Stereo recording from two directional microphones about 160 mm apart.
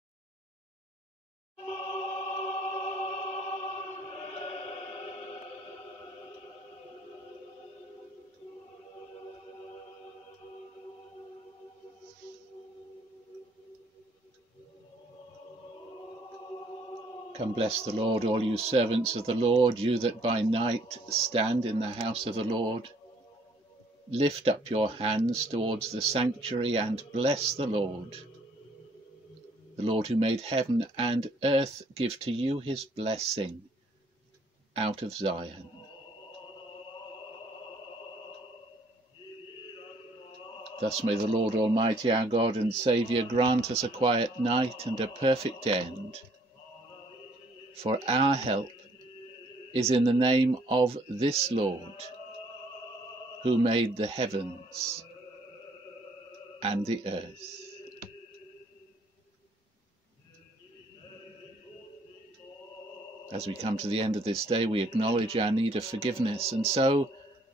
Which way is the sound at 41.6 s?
30° right (ahead or behind).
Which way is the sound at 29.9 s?
35° right (ahead or behind).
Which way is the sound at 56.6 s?
40° right (ahead or behind).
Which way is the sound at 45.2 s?
40° right (ahead or behind).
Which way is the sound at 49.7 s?
40° right (ahead or behind).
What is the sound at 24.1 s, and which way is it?
Speech, 40° right (ahead or behind).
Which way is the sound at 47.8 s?
40° right (ahead or behind).